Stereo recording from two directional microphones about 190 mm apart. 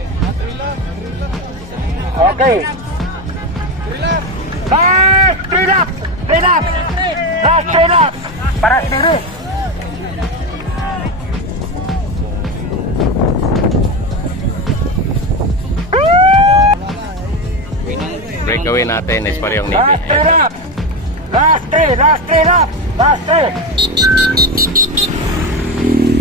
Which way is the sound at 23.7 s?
65° right (ahead or behind).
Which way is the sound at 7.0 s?
35° right (ahead or behind).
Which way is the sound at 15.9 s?
35° right (ahead or behind).